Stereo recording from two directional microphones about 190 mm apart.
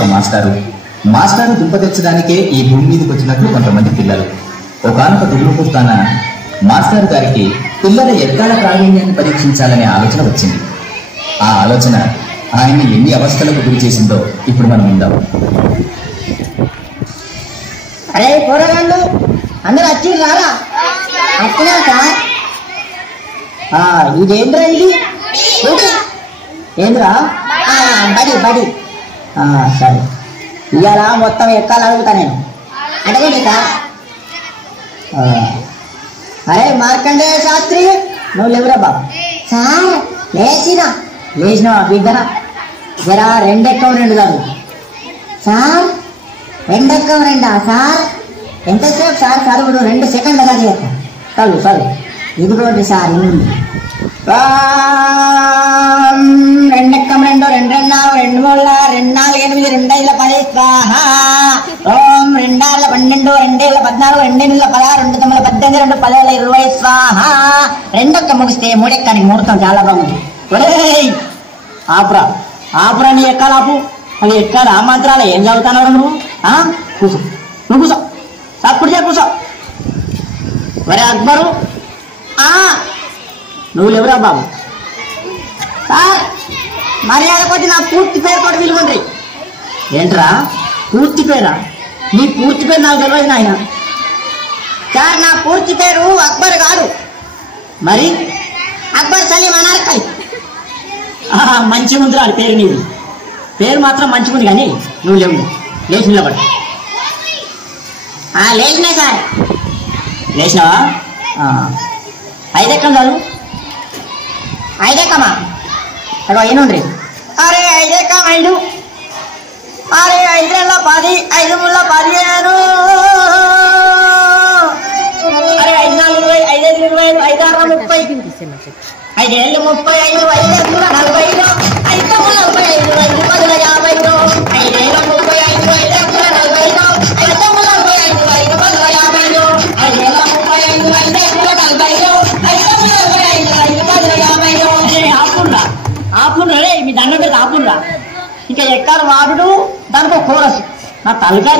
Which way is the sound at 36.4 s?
20° right (ahead or behind).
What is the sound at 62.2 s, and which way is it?
Music, 30° right (ahead or behind).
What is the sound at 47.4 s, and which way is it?
A woman's voice, 15° right (ahead or behind).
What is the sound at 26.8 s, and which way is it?
A woman's voice, 20° right (ahead or behind).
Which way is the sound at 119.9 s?
20° right (ahead or behind).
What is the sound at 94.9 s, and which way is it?
A man's voice, 25° right (ahead or behind).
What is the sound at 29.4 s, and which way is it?
A woman's voice, 20° right (ahead or behind).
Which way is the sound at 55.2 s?
15° right (ahead or behind).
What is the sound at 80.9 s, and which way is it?
A man's voice, 25° right (ahead or behind).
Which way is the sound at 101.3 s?
25° right (ahead or behind).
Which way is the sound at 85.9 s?
25° right (ahead or behind).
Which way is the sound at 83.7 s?
25° right (ahead or behind).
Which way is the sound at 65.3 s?
40° right (ahead or behind).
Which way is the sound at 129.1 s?
30° right (ahead or behind).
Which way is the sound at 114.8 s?
25° right (ahead or behind).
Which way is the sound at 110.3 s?
30° right (ahead or behind).